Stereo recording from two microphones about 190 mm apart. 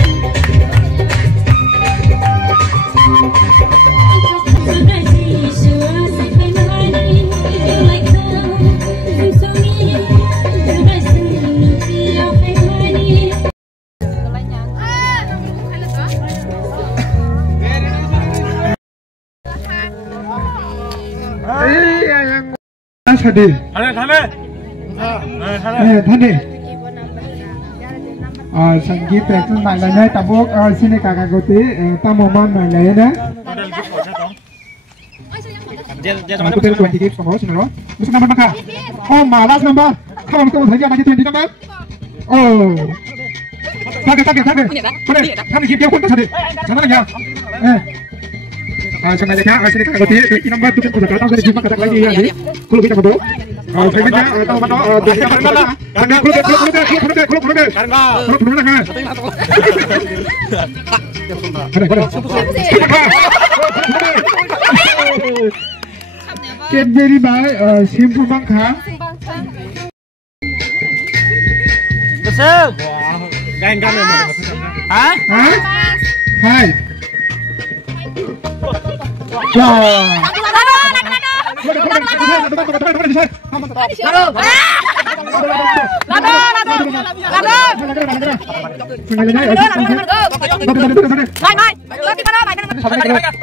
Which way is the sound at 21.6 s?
55° left (ahead or behind).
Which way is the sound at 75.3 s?
50° right (ahead or behind).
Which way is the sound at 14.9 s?
50° right (ahead or behind).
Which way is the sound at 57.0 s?
50° right (ahead or behind).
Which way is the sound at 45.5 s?
50° right (ahead or behind).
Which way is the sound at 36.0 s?
55° right (ahead or behind).